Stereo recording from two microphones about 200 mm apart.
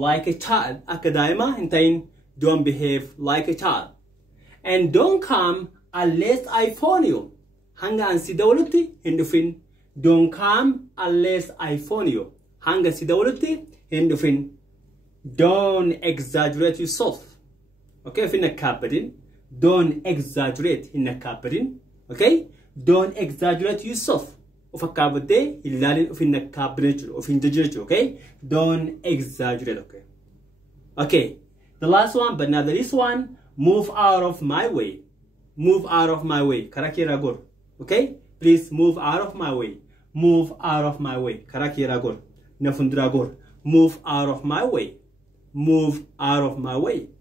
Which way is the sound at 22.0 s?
15° left (ahead or behind).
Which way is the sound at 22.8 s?
5° left (ahead or behind).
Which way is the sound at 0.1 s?
15° left (ahead or behind).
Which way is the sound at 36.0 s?
15° left (ahead or behind).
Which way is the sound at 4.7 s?
15° left (ahead or behind).